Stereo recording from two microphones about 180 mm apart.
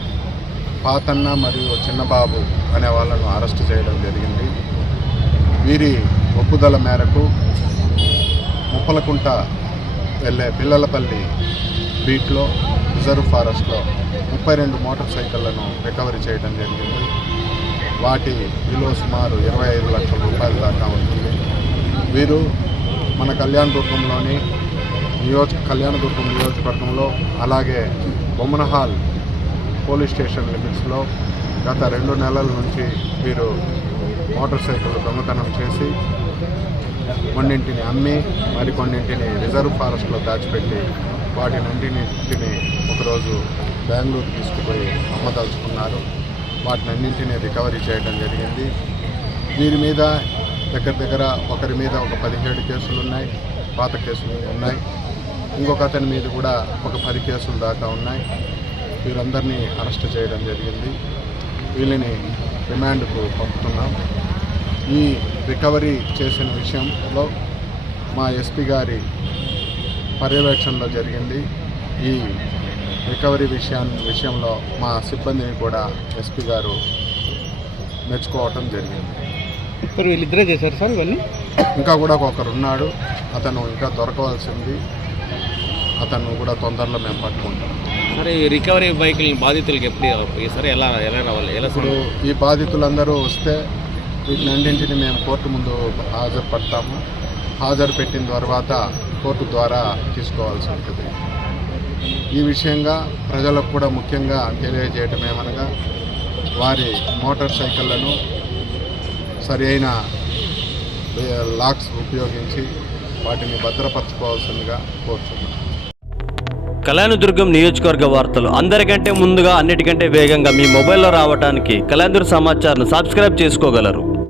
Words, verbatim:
పాతన్న మరియు చిన్నబాబు అనే వాళ్ళను అరెస్ట్ చేయడం జరిగింది. వీరి ఒప్పుదల మేరకు ముప్పలకుంట వెళ్ళే పిల్లలపల్లి బీట్లో రిజర్వ్ ఫారెస్ట్లో ముప్పై రెండు మోటార్ సైకిళ్లను రికవరీ చేయడం జరిగింది. వాటి విలువ సుమారు ఇరవై ఐదు లక్షల రూపాయల దాకా ఉంటుంది. వీరు మన కళ్యాణదుర్గంలోని నియోజక కళ్యాణదుర్గం నియోజకవర్గంలో అలాగే బొమ్మనహాల్ పోలీస్ స్టేషన్ లిమిట్స్లో గత రెండు నెలల నుంచి వీరు మోటార్ సైకిల్ దొంగతనం చేసి కొన్నింటిని అమ్మి మరికొన్నింటిని రిజర్వ్ ఫారెస్ట్లో దాచిపెట్టి వాటినన్నింటిని ఒకరోజు బెంగళూరు తీసుకుపోయి అమ్మదలుచుకున్నారు. వాటినన్నింటినీ రికవరీ చేయడం జరిగింది. వీరి మీద దగ్గర దగ్గర ఒకరి మీద ఒక పదిహేడు కేసులు ఉన్నాయి, పాత కేసులు ఉన్నాయి. ఇంకొక అతని మీద కూడా ఒక పది కేసులు దాకా ఉన్నాయి. వీరందరినీ అరెస్ట్ చేయడం జరిగింది. వీళ్ళని రిమాండ్కు పంపుతున్నాం. ఈ రికవరీ చేసిన విషయంలో మా ఎస్పీ గారి పర్యవేక్షణలో జరిగింది. ఈ రికవరీ విషయాన్ని విషయంలో మా సిబ్బందిని కూడా ఎస్పీ గారు మెచ్చుకోవటం జరిగింది. ఇప్పుడు వీళ్ళిద్దరే చేశారు సార్ ఇవన్నీ? ఇంకా కూడా ఒకరు ఉన్నాడు, అతను ఇంకా దొరకవలసింది. అతను కూడా తొందరలో మేము పట్టుకుంటాం. సరే, ఈ రికవరీ బైకుల బాధితులకు ఎప్పుడు సరే ఎలా ఎలా రావాలి? ఎలా ఇప్పుడు ఈ బాధితులందరూ వస్తే వీటినన్నింటినీ మేము కోర్టు ముందు హాజరు పడతాము. హాజరు పెట్టిన తర్వాత కోర్టు ద్వారా తీసుకోవాల్సి ఉంటుంది. ఈ విషయంగా ప్రజలకు కూడా ముఖ్యంగా తెలియజేయటం ఏమనగా వారి మోటార్ సైకిళ్లను సరి అయిన లాక్స్ ఉపయోగించి వాటిని భద్రపరచుకోవాల్సిందిగా కోరుతున్నాం. కళ్యాణదుర్గం నియోజకవర్గ వార్తలు అందరికంటే ముందుగా అన్నిటికంటే వేగంగా మీ మొబైల్లో రావడానికి కళ్యాణదుర్గం సమాచారం సబ్స్క్రైబ్ చేసుకోగలరు.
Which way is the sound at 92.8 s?
10° left (ahead or behind).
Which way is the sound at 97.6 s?
5° left (ahead or behind).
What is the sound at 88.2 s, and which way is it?
Speech, 75° left (ahead or behind).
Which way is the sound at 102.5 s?
5° left (ahead or behind).